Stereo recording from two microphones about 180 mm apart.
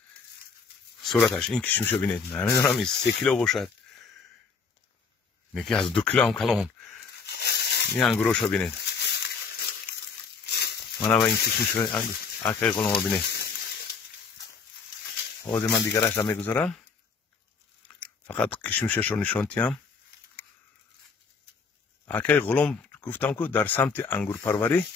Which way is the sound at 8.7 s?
70° left (ahead or behind).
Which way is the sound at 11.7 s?
15° left (ahead or behind).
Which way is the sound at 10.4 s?
65° left (ahead or behind).